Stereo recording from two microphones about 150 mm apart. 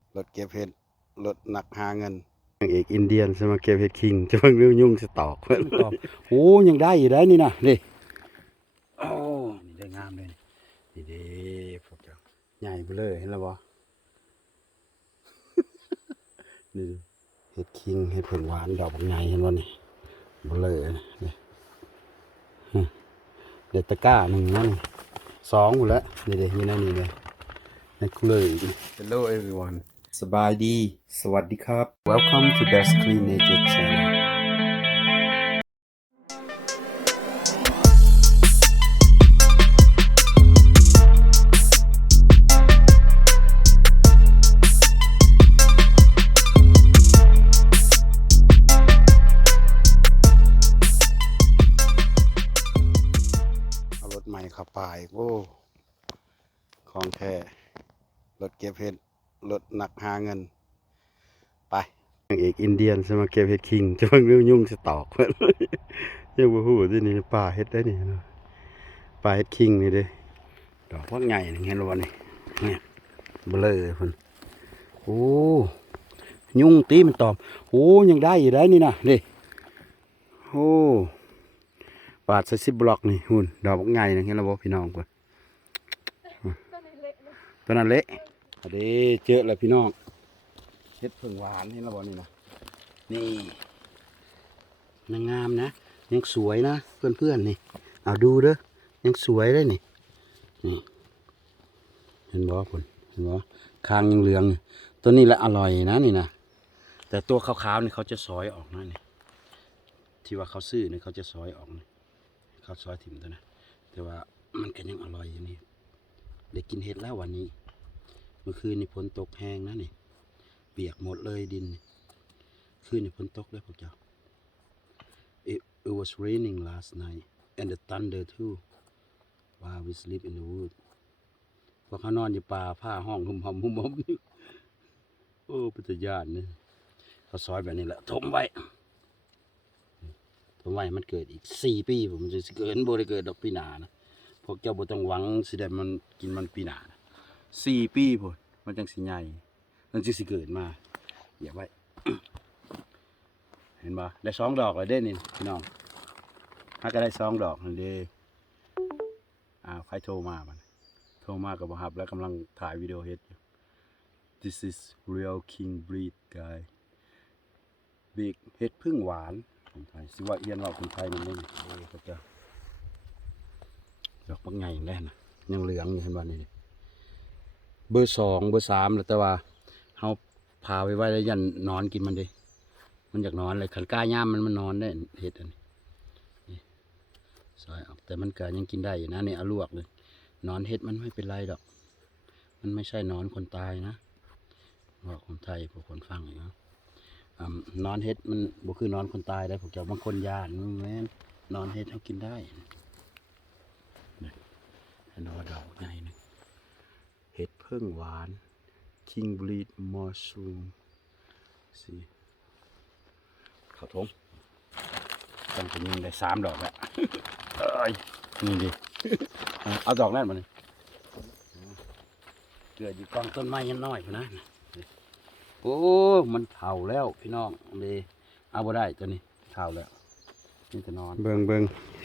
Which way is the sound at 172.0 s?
15° right (ahead or behind).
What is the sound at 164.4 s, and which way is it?
Speech, centre (ahead or behind).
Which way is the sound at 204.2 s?
Centre (ahead or behind).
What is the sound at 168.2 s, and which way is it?
Speech, 5° left (ahead or behind).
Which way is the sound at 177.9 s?
40° right (ahead or behind).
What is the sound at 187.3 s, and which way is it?
Speech, centre (ahead or behind).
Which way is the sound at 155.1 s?
25° left (ahead or behind).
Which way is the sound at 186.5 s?
Centre (ahead or behind).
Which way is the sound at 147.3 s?
10° right (ahead or behind).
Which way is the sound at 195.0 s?
Centre (ahead or behind).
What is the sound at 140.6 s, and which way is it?
Speech, centre (ahead or behind).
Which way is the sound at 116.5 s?
5° left (ahead or behind).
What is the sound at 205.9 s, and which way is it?
Speech, 5° right (ahead or behind).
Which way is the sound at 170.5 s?
30° left (ahead or behind).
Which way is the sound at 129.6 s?
5° left (ahead or behind).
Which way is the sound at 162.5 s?
10° right (ahead or behind).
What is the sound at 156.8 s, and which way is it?
Speech, 20° right (ahead or behind).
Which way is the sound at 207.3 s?
20° right (ahead or behind).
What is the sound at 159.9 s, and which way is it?
Speech, 5° right (ahead or behind).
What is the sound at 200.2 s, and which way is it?
Speech, 5° left (ahead or behind).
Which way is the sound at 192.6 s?
Centre (ahead or behind).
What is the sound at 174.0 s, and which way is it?
Speech, 10° right (ahead or behind).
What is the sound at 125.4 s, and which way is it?
A man's voice, 5° left (ahead or behind).